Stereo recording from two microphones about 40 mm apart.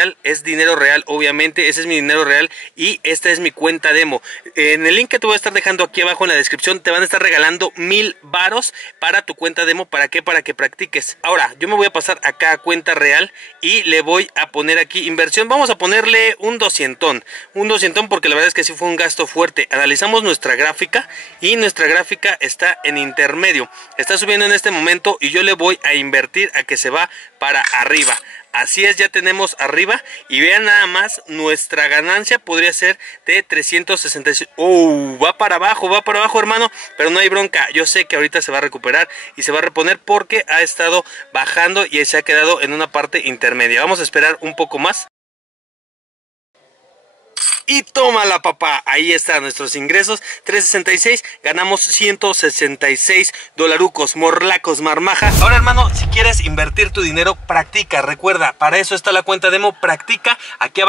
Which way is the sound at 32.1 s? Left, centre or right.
Right.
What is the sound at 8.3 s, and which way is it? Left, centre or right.
Speech, centre.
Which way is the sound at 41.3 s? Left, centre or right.
Centre.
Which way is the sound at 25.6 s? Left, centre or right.
Right.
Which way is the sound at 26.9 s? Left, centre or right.
Centre.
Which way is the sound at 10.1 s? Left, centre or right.
Centre.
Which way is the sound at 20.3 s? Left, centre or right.
Right.